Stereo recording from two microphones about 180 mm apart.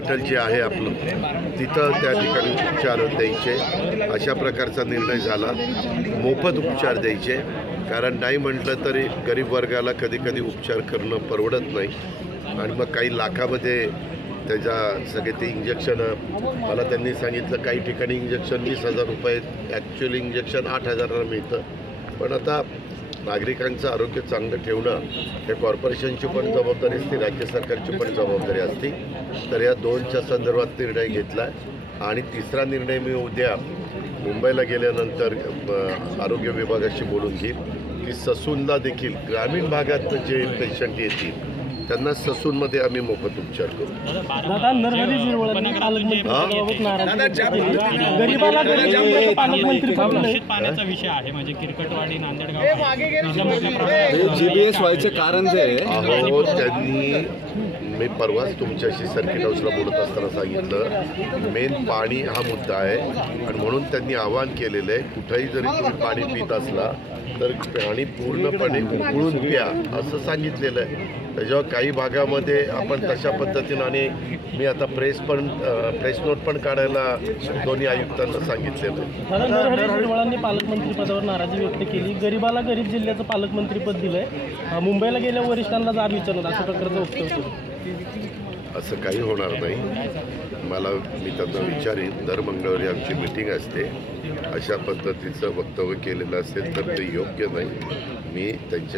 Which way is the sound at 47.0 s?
75° left (ahead or behind).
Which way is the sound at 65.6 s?
90° left.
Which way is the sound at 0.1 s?
20° left (ahead or behind).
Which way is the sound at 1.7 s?
20° left (ahead or behind).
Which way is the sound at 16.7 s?
20° left (ahead or behind).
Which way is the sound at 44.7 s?
45° left (ahead or behind).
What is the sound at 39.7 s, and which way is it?
Speech, 20° left (ahead or behind).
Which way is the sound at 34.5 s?
20° left (ahead or behind).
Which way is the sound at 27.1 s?
20° left (ahead or behind).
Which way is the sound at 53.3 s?
35° left (ahead or behind).